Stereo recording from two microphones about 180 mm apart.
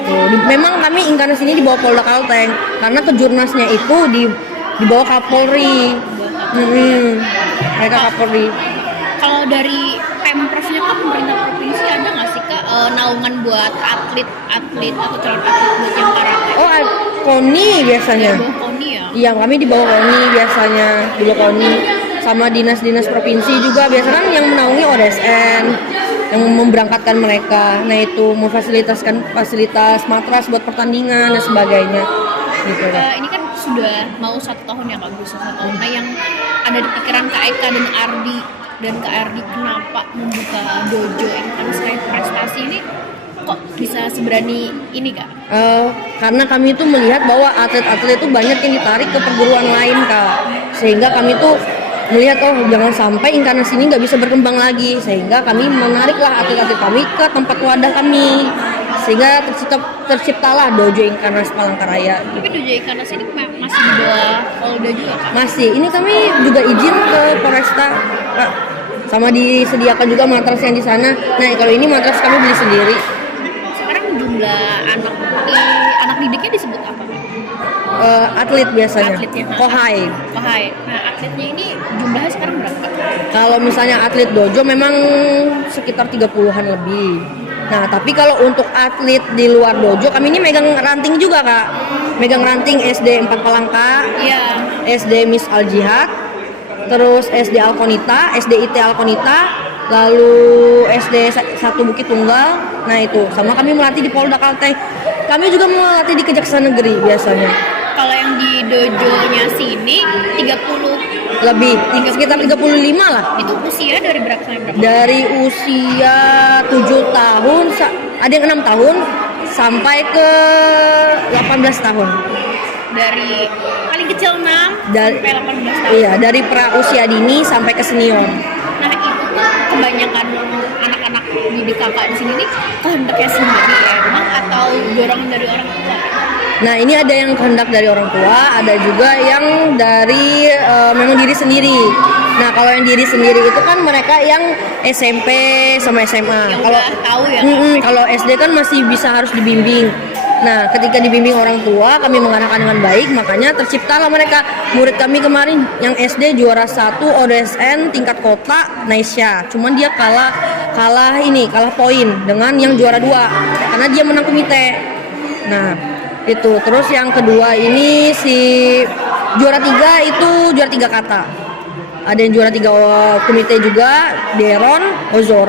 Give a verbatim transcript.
Memang kami Inkarnasi ini dibawa Polda Kalteng karena kejurnasnya itu di dibawa Kapolri. Hmm, mereka Kapolri. Kalau dari Pemprovnya kan pemerintah provinsi ada nggak sih Kak uh, naungan buat atlet-atlet atau calon atlet buat yang karate? Oh, KONI biasanya. Di bawah KONI ya? Iya, kami di bawah KONI biasanya, di bawah KONI. Sama dinas-dinas provinsi juga biasanya kan yang menaungi O D S N, yang memberangkatkan mereka. Nah itu memfasilitaskan fasilitas matras buat pertandingan dan sebagainya. Gitu. Uh, ini kan sudah mau satu tahun ya Kak, berusaha satu tahun. Nah yang ada di pikiran Kak Eka dan Ardi dan Kak Ardi kenapa membuka dojo Inkarnasi Prestasi ini kok bisa seberani ini Kak? Uh, karena kami tuh melihat bahwa atlet-atlet itu banyak yang ditarik ke perguruan lain Kak, sehingga kami tuh melihat oh jangan sampai Inkarnasi ini nggak bisa berkembang lagi, sehingga kami menariklah atlet-atlet kami ke tempat wadah kami, sehingga tercipta, terciptalah dojo Inkarnasi Palangkaraya. Tapi dojo Inkarnasi ini masih di bawah Polda juga Kak? Masih, ini kami juga izin ke Polresta Kak, sama disediakan juga matras yang di sana. Nah kalau ini matras kami beli sendiri. Sekarang jumlah anak eh, anak didiknya disebut apa? Uh, atlet biasanya, atletnya, kohai. Kohai. Nah atletnya ini jumlahnya sekarang berapa? Kalau misalnya atlet dojo memang sekitar tiga puluhan lebih. Nah tapi kalau untuk atlet di luar dojo kami ini megang ranting juga Kak. Megang ranting S D empat Palangka, yeah. S D Miss Al Jihad, terus S D Alkonita, S D I T Alkonita, lalu S D satu Bukit Tunggal. Nah itu, sama kami melatih di Polda Kalteng. Kami juga melatih di Kejaksaan Negeri biasanya. Kalau yang di dojonya sini tiga puluh lebih, sekitar tiga puluh lima lah. Itu usia dari berapa sampai berapa? Dari usia tujuh tahun, ada yang enam tahun sampai ke delapan belas tahun. Dari paling kecil enam dari, sampai delapan belas tahun. Iya, dari pra usia dini sampai ke senior. Nah, itu kebanyakan anak-anak didik kakak di sini nih kehendaknya sendiri emang atau dorongan dari orang tua? Nah ini ada yang kehendak dari orang tua, ada juga yang dari uh, memang diri sendiri. Nah kalau yang diri sendiri itu kan mereka yang S M P sama S M A. Kalau tahu ya. Mm, kalau S D kan masih bisa harus dibimbing. Nah ketika dibimbing orang tua, kami mengarahkan dengan baik, makanya terciptalah mereka. Murid kami kemarin yang S D juara satu O D S N tingkat kota Naisya. Cuman dia kalah kalah ini kalah poin dengan yang juara dua karena dia menang komite. Nah itu terus yang kedua ini si juara tiga itu juara tiga kata, ada yang juara tiga komite juga Deron Ozora.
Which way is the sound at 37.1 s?
30° right (ahead or behind).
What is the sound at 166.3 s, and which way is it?
A woman's voice, 60° left (ahead or behind).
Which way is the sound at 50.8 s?
45° left (ahead or behind).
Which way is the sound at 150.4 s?
60° left (ahead or behind).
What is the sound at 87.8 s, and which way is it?
A man's voice, 55° left (ahead or behind).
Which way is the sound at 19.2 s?
60° left (ahead or behind).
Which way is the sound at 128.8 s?
30° right (ahead or behind).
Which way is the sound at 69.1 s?
50° left (ahead or behind).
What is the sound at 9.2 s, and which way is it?
Music, 35° right (ahead or behind).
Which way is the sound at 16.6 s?
55° left (ahead or behind).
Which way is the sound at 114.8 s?
60° left (ahead or behind).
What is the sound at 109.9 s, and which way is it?
Music, 30° right (ahead or behind).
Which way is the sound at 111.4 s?
55° left (ahead or behind).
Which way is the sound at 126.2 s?
65° left (ahead or behind).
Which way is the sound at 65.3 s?
50° left (ahead or behind).